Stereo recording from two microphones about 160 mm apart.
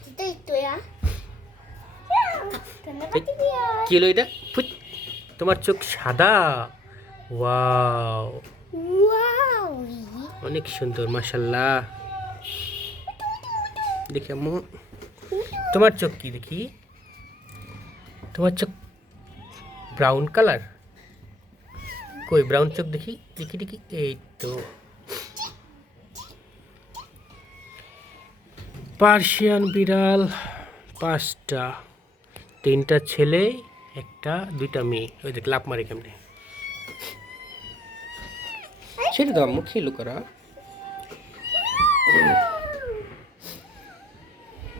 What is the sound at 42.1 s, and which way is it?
Speech, 30° right (ahead or behind).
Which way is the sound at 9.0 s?
45° left (ahead or behind).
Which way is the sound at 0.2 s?
60° left (ahead or behind).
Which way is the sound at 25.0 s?
25° right (ahead or behind).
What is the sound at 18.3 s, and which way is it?
Speech, 25° right (ahead or behind).